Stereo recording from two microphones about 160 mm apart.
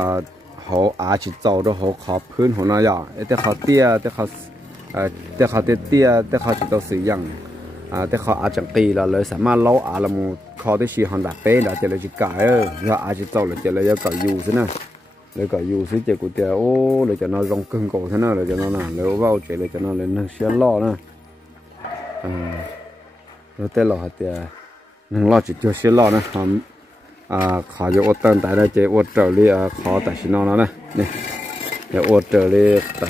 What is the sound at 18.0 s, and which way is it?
Speech, 15° right (ahead or behind).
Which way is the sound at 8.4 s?
Centre (ahead or behind).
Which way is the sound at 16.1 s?
5° left (ahead or behind).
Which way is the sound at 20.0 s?
Centre (ahead or behind).